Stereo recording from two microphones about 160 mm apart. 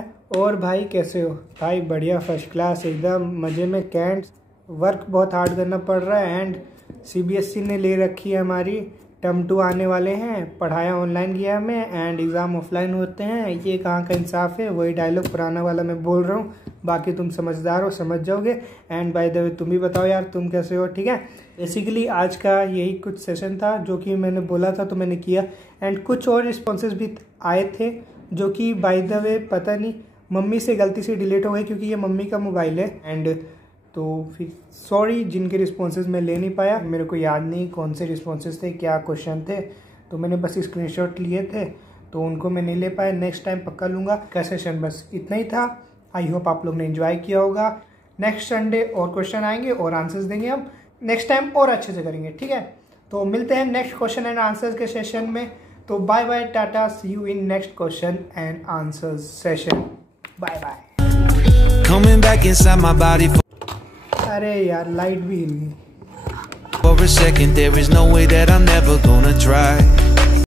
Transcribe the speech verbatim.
और भाई कैसे हो? भाई बढ़िया, फर्स्ट क्लास, एकदम मज़े में। कैंट वर्क बहुत हार्ड करना पड़ रहा है एंड सीबीएसई ने ले रखी है हमारी, टर्म टू आने वाले हैं, पढ़ाया ऑनलाइन किया हमें एंड एग्ज़ाम ऑफलाइन होते हैं। ये कहाँ का इंसाफ है? वही डायलॉग पुराना वाला मैं बोल रहा हूँ, बाकी तुम समझदार हो, समझ जाओगे। एंड बाय द वे तुम भी बताओ यार तुम कैसे हो, ठीक है। बेसिकली आज का यही कुछ सेशन था जो कि मैंने बोला था तो मैंने किया एंड कुछ और रिस्पॉन्सेज भी आए थे जो कि बाय द वे पता नहीं मम्मी से गलती से डिलीट हो गए क्योंकि ये मम्मी का मोबाइल है एंड तो फिर सॉरी जिनके रिस्पॉन्सेज मैं ले नहीं पाया। मेरे को याद नहीं कौन से रिस्पॉन्सेज थे, क्या क्वेश्चन थे, तो मैंने बस स्क्रीनशॉट लिए थे तो उनको मैं नहीं ले पाया। नेक्स्ट टाइम पक्का लूँगा। का सेशन बस इतना ही था। आई होप आप लोग ने एंजॉय किया होगा। नेक्स्ट संडे और क्वेश्चन आएंगे और आंसर्स देंगे हम नेक्स्ट टाइम और अच्छे से करेंगे, ठीक है। तो मिलते हैं नेक्स्ट क्वेश्चन एंड आंसर्स के सेशन में। तो bye bye, Tata, C you in next question and answers session. Bye bye. अरे यार लाइट भी हिल गई। For a second there is no way that I'm never gonna try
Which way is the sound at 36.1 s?
10° left (ahead or behind).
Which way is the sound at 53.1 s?
Centre (ahead or behind).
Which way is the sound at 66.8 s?
Centre (ahead or behind).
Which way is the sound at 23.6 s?
15° left (ahead or behind).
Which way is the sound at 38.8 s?
20° left (ahead or behind).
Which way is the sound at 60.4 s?
5° left (ahead or behind).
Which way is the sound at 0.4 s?
10° left (ahead or behind).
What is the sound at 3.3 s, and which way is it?
Speech, 15° left (ahead or behind).